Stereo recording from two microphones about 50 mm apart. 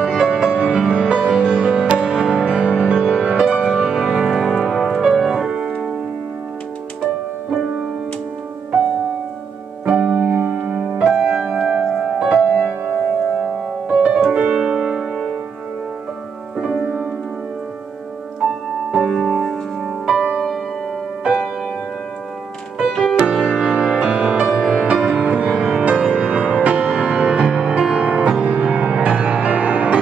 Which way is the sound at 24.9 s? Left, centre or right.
Right.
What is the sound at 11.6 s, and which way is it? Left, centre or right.
Music, centre.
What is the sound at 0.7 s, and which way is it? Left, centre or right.
Music, centre.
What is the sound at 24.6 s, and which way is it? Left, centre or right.
Music, centre.